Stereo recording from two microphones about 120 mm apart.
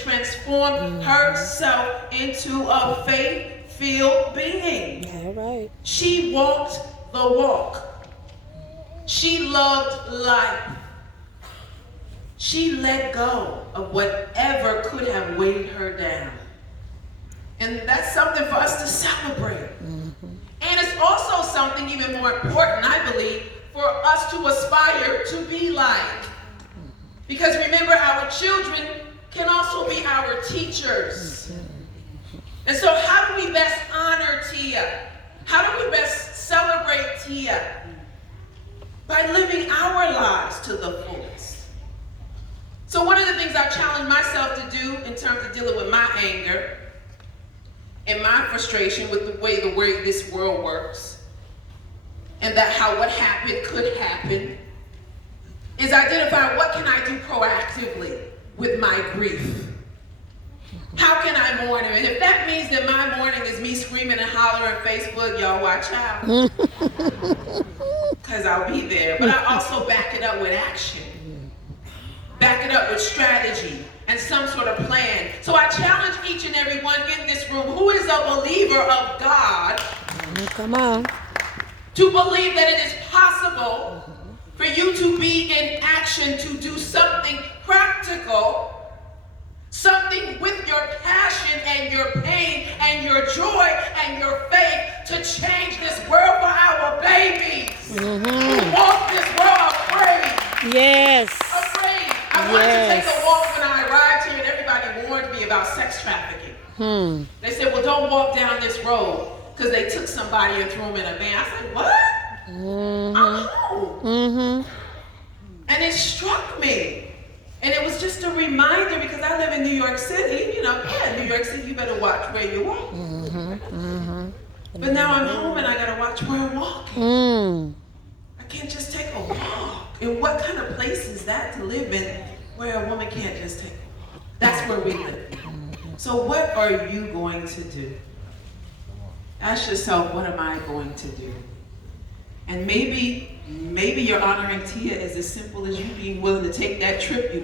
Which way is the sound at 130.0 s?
45° left (ahead or behind).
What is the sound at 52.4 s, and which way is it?
A man's voice, 50° left (ahead or behind).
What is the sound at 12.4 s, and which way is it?
A man's voice, 45° left (ahead or behind).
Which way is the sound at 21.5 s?
45° left (ahead or behind).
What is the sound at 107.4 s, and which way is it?
A woman's voice, 50° left (ahead or behind).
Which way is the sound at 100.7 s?
55° right (ahead or behind).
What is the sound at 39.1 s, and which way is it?
A woman's voice, 50° left (ahead or behind).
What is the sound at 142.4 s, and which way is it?
Speech, 50° left (ahead or behind).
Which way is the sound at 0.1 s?
55° left (ahead or behind).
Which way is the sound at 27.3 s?
40° left (ahead or behind).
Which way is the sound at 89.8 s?
55° left (ahead or behind).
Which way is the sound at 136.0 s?
45° left (ahead or behind).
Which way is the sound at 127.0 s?
40° right (ahead or behind).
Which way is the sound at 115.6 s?
50° left (ahead or behind).